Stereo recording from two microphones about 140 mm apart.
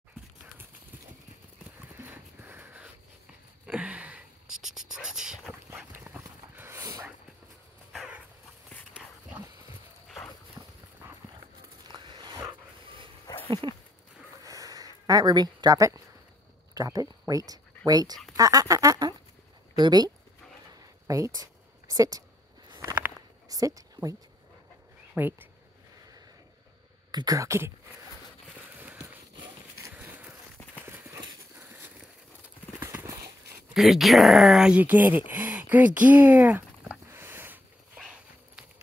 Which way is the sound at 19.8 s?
30° right (ahead or behind).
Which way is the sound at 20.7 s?
25° right (ahead or behind).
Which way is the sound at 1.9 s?
15° right (ahead or behind).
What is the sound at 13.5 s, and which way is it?
Walk, 35° right (ahead or behind).